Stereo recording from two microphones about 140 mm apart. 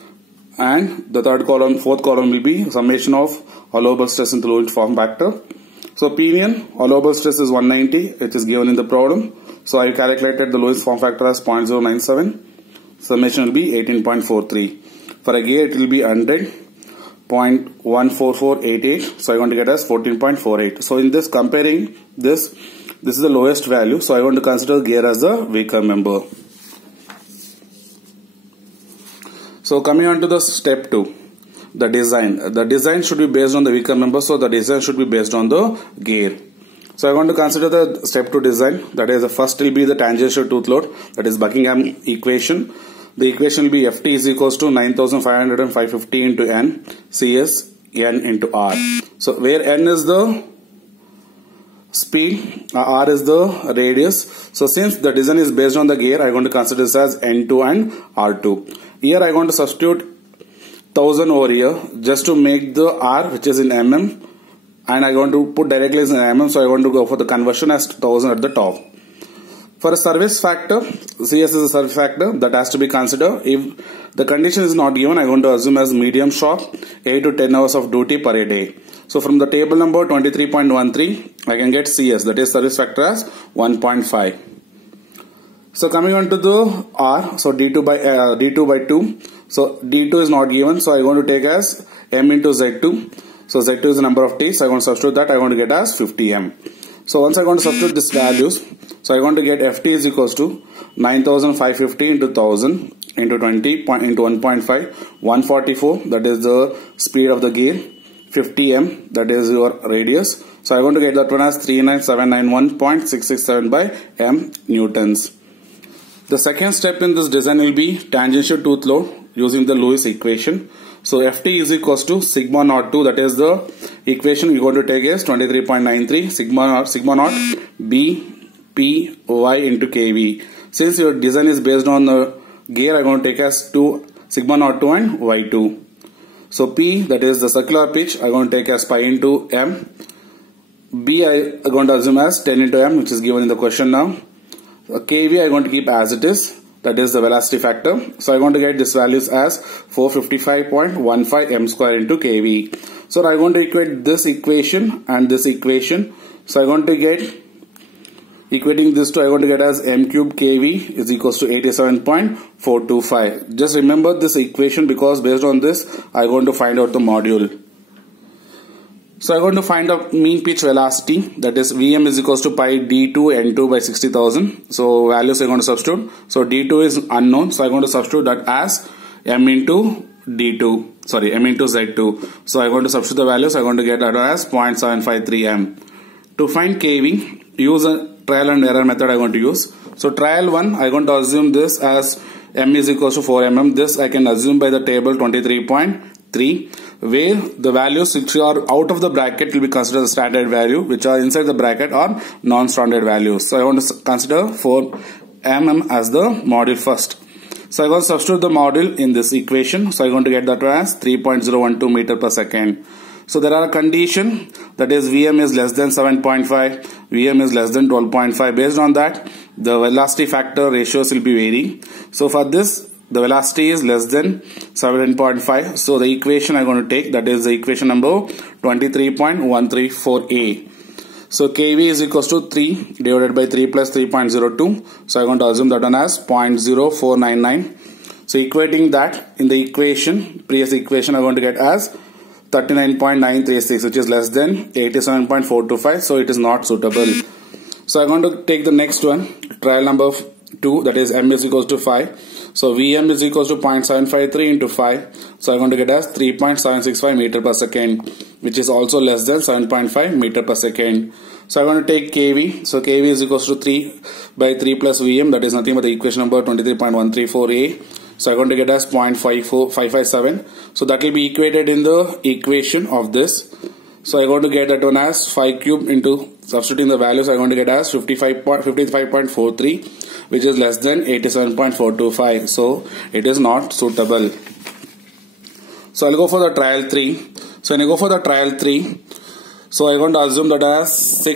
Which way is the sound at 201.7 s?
25° right (ahead or behind).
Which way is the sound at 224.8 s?
20° right (ahead or behind).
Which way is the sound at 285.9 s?
30° right (ahead or behind).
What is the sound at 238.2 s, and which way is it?
Speech, 25° right (ahead or behind).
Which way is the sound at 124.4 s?
20° right (ahead or behind).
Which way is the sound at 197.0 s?
30° right (ahead or behind).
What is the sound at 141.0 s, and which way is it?
Speech, 30° right (ahead or behind).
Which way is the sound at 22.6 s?
20° right (ahead or behind).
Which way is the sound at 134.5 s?
25° right (ahead or behind).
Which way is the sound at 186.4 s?
25° right (ahead or behind).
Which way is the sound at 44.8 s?
25° right (ahead or behind).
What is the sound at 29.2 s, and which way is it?
Speech, 30° right (ahead or behind).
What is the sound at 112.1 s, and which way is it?
Speech, 25° right (ahead or behind).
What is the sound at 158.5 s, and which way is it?
Speech, 25° right (ahead or behind).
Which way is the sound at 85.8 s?
30° right (ahead or behind).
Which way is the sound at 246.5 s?
25° right (ahead or behind).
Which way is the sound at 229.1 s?
15° right (ahead or behind).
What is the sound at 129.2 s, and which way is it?
Speech, 30° right (ahead or behind).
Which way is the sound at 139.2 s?
35° right (ahead or behind).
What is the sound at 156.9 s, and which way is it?
Speech, 25° right (ahead or behind).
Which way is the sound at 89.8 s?
25° right (ahead or behind).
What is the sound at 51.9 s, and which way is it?
Speech, 25° right (ahead or behind).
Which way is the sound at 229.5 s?
30° right (ahead or behind).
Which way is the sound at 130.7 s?
30° right (ahead or behind).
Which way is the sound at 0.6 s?
30° right (ahead or behind).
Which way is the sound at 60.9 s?
25° right (ahead or behind).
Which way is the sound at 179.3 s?
25° right (ahead or behind).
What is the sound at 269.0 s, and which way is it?
Speech, 40° right (ahead or behind).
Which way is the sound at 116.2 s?
30° right (ahead or behind).